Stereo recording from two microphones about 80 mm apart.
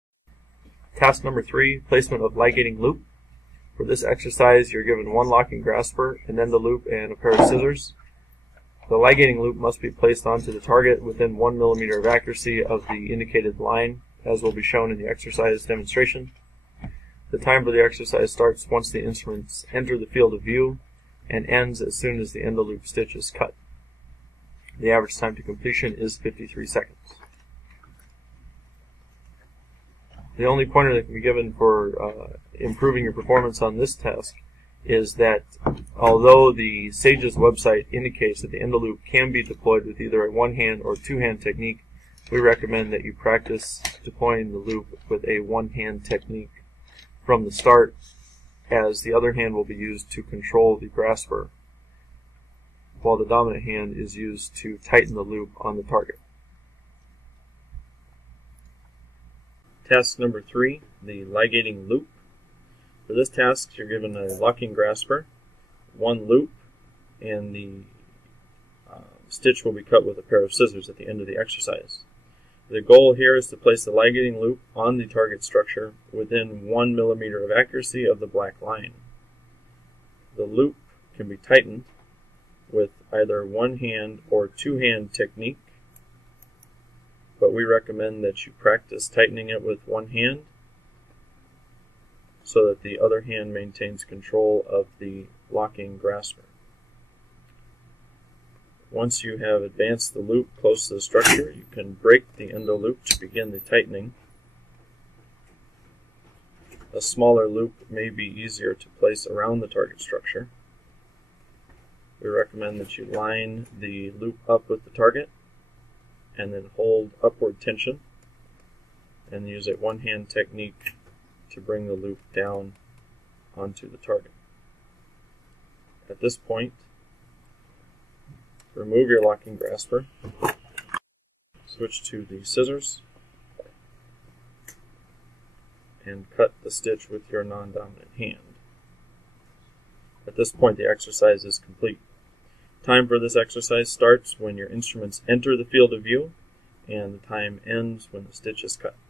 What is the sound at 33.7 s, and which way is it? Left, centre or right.
Speech, right.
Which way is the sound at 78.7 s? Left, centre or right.
Centre.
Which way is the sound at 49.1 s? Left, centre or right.
Right.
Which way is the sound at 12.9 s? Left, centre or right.
Right.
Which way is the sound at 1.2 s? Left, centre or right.
Right.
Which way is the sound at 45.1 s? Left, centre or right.
Right.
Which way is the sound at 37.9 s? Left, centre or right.
Right.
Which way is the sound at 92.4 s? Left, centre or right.
Centre.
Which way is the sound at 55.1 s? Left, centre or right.
Right.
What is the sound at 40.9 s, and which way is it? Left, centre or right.
Speech, centre.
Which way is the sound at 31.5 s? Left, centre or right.
Centre.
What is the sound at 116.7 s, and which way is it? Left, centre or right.
Speech, centre.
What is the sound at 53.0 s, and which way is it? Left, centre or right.
Speech, right.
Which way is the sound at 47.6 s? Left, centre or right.
Centre.